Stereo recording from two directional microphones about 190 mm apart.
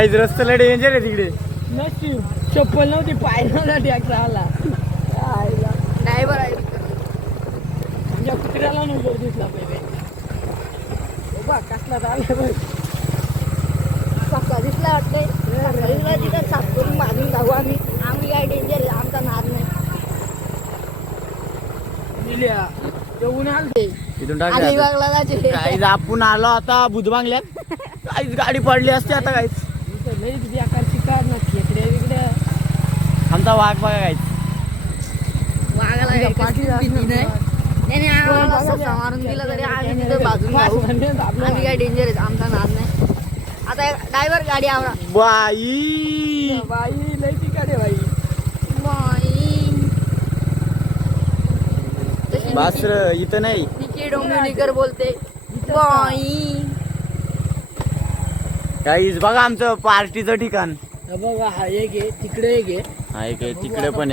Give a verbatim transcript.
रस्त्याला डेंजर आहे तिकडे. नसती चप्पल नव्हती पाय नव्हता ट्रॅक्टर आला. ड्रायव्हर आहे तुझ्या कुत्र्याला नव्हतं दिसला पाहिजे. बा कसला आला बघ कसा दिसला वाटतंय. तिथं साफ करून मारून जाऊ आम्ही. आम्ही काय डेंजर आमचा नाद नाही. आपण आलो आता बुधबांगल्यात. काहीच गाडी पडली असते आता. काहीच आमचा वाघ बघा. काहीच वाघाला मारून दिला तरी आम्ही बाजून आम्ही काय डेंजर आहे आमचा नाद नाही. आता ड्रायव्हर गाडी आवडा. बाई बाई लय तिकडे बाई बासर इथं नाही. तिची डोंबिवलीकर बोलते बाई. काहीच बघा आमचं पार्टीचं ठिकाण बघा. हा एक आहे तिकडे एक आहे. हा एक आहे तिकडे पण.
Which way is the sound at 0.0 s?
5° left (ahead or behind).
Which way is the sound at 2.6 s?
40° left (ahead or behind).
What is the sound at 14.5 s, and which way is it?
Vehicle, 20° left (ahead or behind).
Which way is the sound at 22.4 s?
40° left (ahead or behind).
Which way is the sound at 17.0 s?
25° left (ahead or behind).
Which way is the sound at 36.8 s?
55° right (ahead or behind).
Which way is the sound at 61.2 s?
40° right (ahead or behind).